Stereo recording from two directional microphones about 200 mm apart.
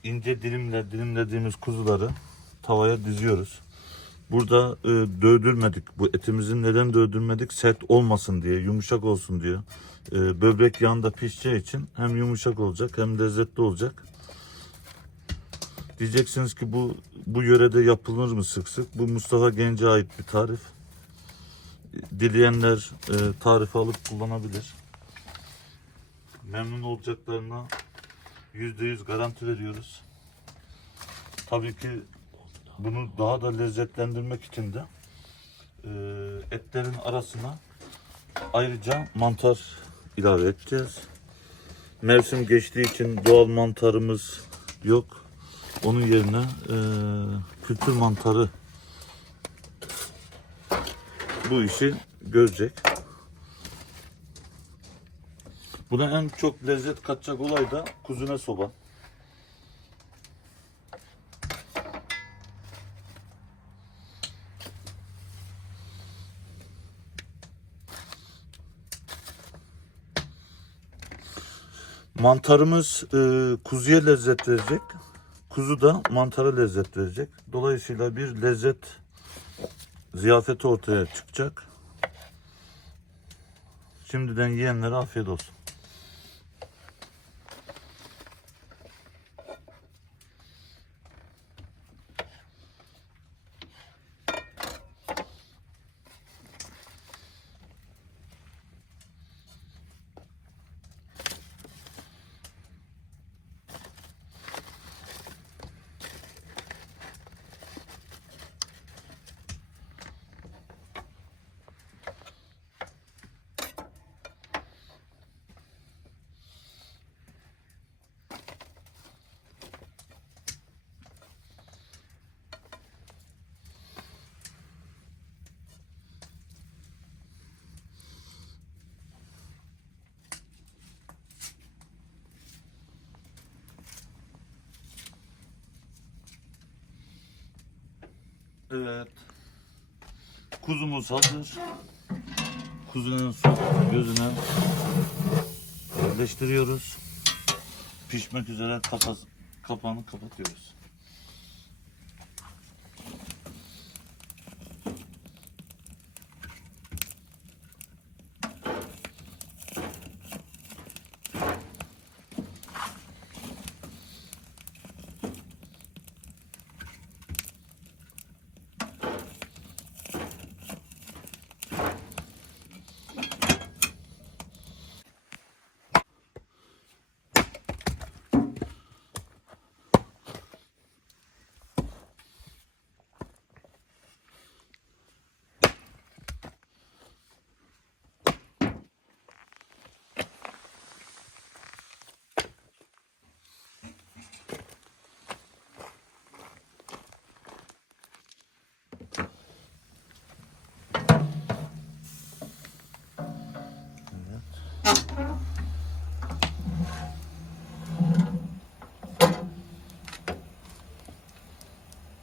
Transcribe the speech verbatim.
ince dilimle dilimlediğimiz kuzuları tavaya diziyoruz. Burada e, dövdürmedik. Bu etimizin neden dövdürmedik? Sert olmasın diye, yumuşak olsun diye. E, böbrek yağında pişeceği için hem yumuşak olacak hem lezzetli olacak. Diyeceksiniz ki bu bu yörede yapılır mı sık sık? Bu Mustafa Genç'e ait bir tarif. Dileyenler e, tarifi alıp kullanabilir. Memnun olacaklarına yüzde yüz garanti veriyoruz. Tabii ki bunu daha da lezzetlendirmek için de e, etlerin arasına ayrıca mantar ilave edeceğiz. Mevsim geçtiği için doğal mantarımız yok. Onun yerine e, kültür mantarı bu işi görecek. Buna en çok lezzet katacak olay da kuzine soba. Mantarımız e, kuzuya lezzet verecek. Kuzu da mantara lezzet verecek. Dolayısıyla bir lezzet ziyafeti ortaya çıkacak. Şimdiden yiyenlere afiyet olsun. Evet. Kuzumuz hazır. Kuzunun gözüne yerleştiriyoruz. Pişmek üzere kapas, kapağını kapatıyoruz.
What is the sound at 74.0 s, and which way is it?
Speech, 30° right (ahead or behind).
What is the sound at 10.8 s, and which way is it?
Speech, 20° right (ahead or behind).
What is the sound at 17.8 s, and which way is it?
Speech, 20° right (ahead or behind).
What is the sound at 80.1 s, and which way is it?
Speech, 15° right (ahead or behind).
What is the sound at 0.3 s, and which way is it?
A man's voice, 35° left (ahead or behind).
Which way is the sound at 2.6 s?
25° right (ahead or behind).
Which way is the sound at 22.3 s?
25° right (ahead or behind).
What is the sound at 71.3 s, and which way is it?
Speech, 25° right (ahead or behind).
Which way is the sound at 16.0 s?
20° right (ahead or behind).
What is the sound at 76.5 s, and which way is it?
Speech, 15° right (ahead or behind).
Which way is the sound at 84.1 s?
10° right (ahead or behind).